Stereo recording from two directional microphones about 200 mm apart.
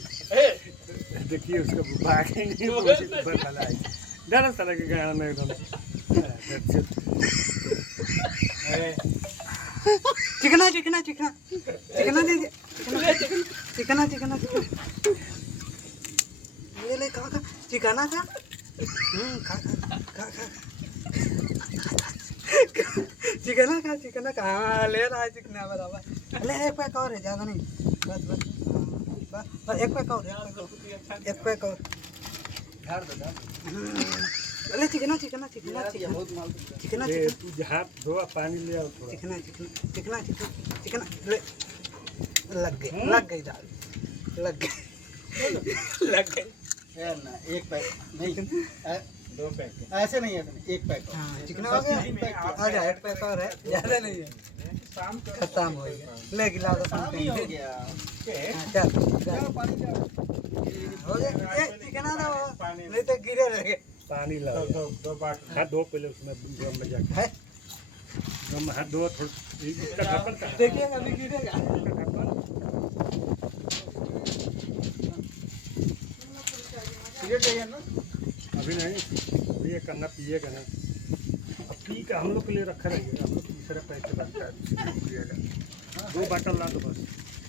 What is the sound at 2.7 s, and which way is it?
Speech, 20° right (ahead or behind).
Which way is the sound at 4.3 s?
55° right (ahead or behind).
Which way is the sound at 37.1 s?
45° right (ahead or behind).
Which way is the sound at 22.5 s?
10° left (ahead or behind).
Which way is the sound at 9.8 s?
10° left (ahead or behind).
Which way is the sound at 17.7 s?
15° left (ahead or behind).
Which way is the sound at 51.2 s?
25° left (ahead or behind).